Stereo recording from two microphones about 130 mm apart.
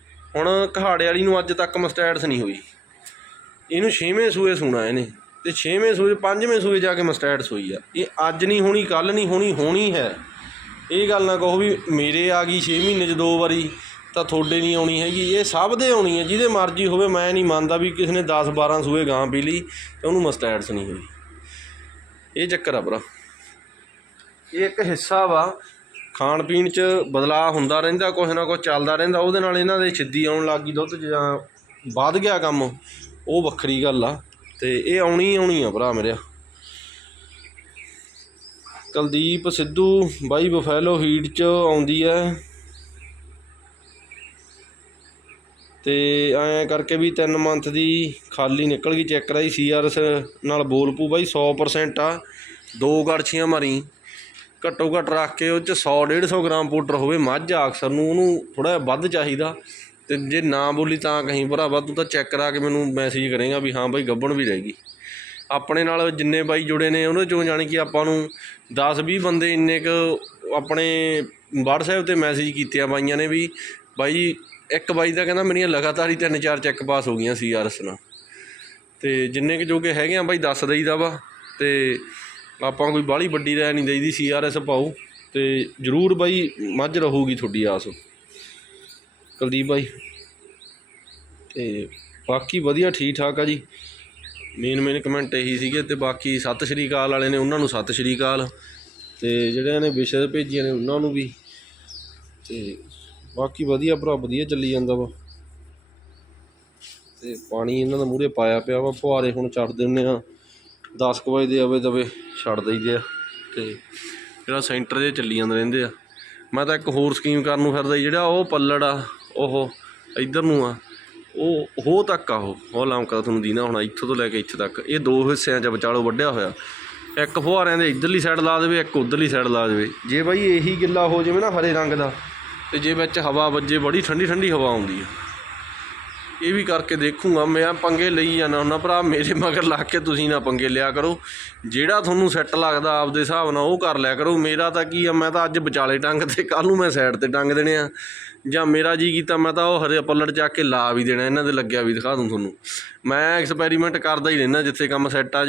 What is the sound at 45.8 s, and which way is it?
Speech, 50° left (ahead or behind).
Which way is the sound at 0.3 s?
10° left (ahead or behind).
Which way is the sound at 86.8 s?
45° left (ahead or behind).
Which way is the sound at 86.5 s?
20° left (ahead or behind).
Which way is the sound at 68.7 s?
40° left (ahead or behind).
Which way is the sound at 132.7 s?
35° left (ahead or behind).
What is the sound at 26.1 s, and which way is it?
Speech, 35° left (ahead or behind).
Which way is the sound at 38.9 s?
40° left (ahead or behind).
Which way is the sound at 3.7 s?
20° left (ahead or behind).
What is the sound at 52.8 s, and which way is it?
Speech, 15° left (ahead or behind).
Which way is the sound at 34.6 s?
15° left (ahead or behind).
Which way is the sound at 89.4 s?
45° left (ahead or behind).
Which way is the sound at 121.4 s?
25° left (ahead or behind).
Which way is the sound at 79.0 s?
35° left (ahead or behind).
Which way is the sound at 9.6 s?
35° left (ahead or behind).